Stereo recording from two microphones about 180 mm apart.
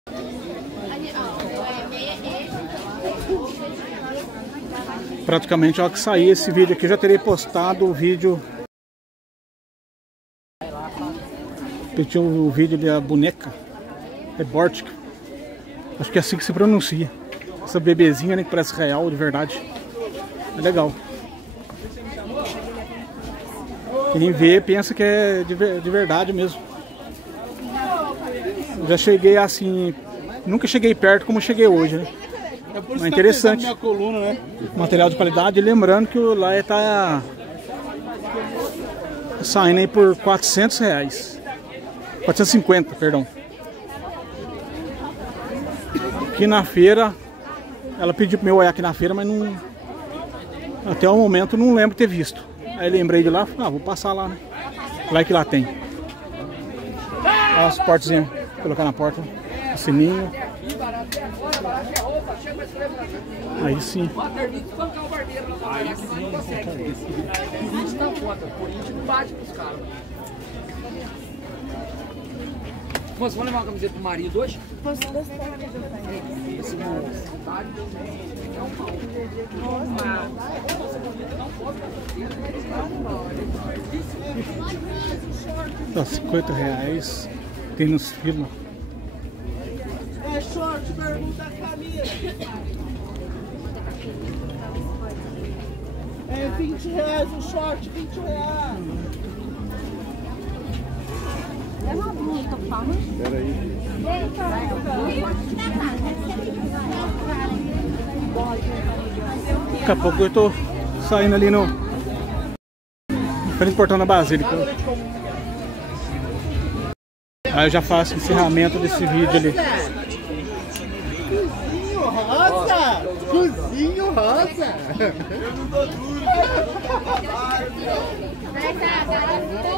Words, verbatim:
Praticamente, ao que sair esse vídeo aqui, eu já terei postado o vídeo. Pedi o vídeo da boneca Rebortic. Acho que é assim que se pronuncia. Essa bebezinha, né, que parece real, de verdade. É legal. Quem vê pensa que é de, de verdade mesmo. Eu já cheguei assim, nunca cheguei perto como cheguei hoje, né? É por isso. Mas interessante. Minha coluna, né? Material de qualidade. Lembrando que o lá tá saindo aí por quatrocentos reais. quatrocentos e cinquenta, perdão. Aqui na feira, ela pediu para eu olhar aqui na feira, mas não, até o momento não lembro de ter visto. Aí lembrei de lá, ah, vou passar lá, né? Lá que lá tem. Olha as portezinhas, colocar na porta, o sininho. Aí sim. Aí sim. Moça, vamos levar uma camiseta pro marido hoje? Posso gostar de esse Tá, cinquenta reais. Tem nos filmes. É short, bermuda, camisa. É vinte reais o short, vinte reais. É uma blusa, palma. Espera aí. Daqui a pouco eu tô saindo ali no frente do portão da Basílica. Aí eu já faço o encerramento desse vídeo ali. Cozinho rosa! Cozinho rosa! Eu não tô duro.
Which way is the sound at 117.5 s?
Centre (ahead or behind).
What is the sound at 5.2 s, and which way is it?
Speech, 5° right (ahead or behind).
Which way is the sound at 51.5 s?
15° right (ahead or behind).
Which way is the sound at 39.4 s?
25° right (ahead or behind).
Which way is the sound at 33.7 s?
35° right (ahead or behind).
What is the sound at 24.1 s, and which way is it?
Speech, 15° right (ahead or behind).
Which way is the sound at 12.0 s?
25° right (ahead or behind).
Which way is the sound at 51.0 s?
30° right (ahead or behind).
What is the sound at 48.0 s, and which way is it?
Speech, 20° right (ahead or behind).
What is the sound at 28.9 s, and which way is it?
Speech, 20° right (ahead or behind).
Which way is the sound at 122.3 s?
45° left (ahead or behind).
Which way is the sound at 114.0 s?
5° right (ahead or behind).